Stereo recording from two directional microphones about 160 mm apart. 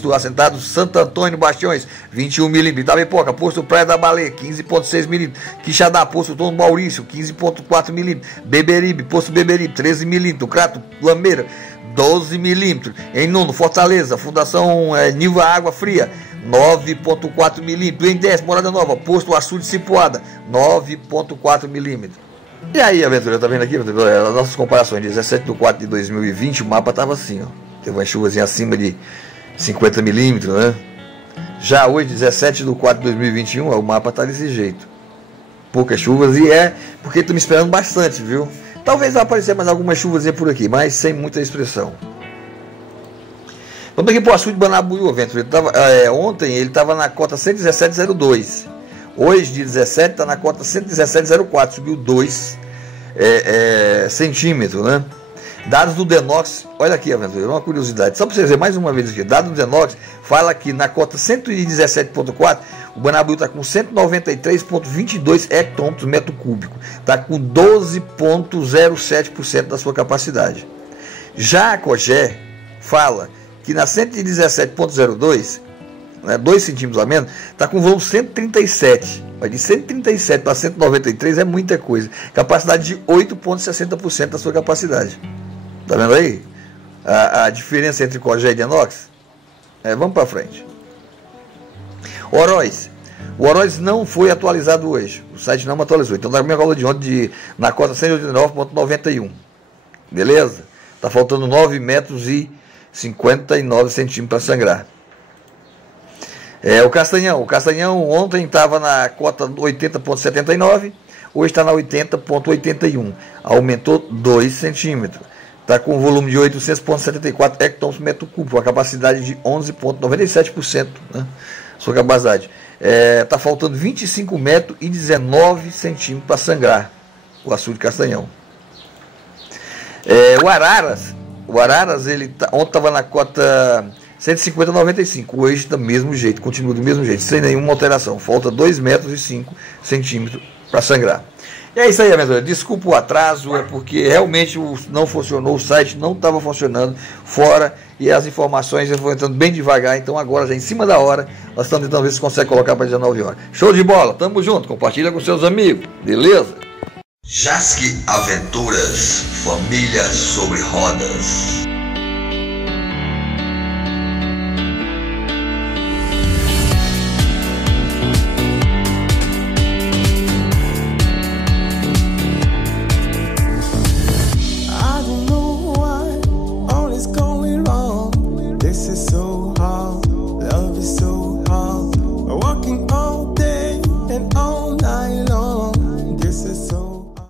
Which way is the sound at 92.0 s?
Centre (ahead or behind).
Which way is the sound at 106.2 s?
5° right (ahead or behind).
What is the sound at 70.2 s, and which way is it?
A man's voice, 20° right (ahead or behind).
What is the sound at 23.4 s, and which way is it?
Speech, 10° right (ahead or behind).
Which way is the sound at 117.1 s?
15° right (ahead or behind).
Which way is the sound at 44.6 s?
25° right (ahead or behind).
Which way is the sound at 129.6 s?
5° right (ahead or behind).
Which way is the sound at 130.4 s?
10° right (ahead or behind).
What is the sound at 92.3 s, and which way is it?
A man's voice, 20° right (ahead or behind).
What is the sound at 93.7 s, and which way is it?
Speech, 15° right (ahead or behind).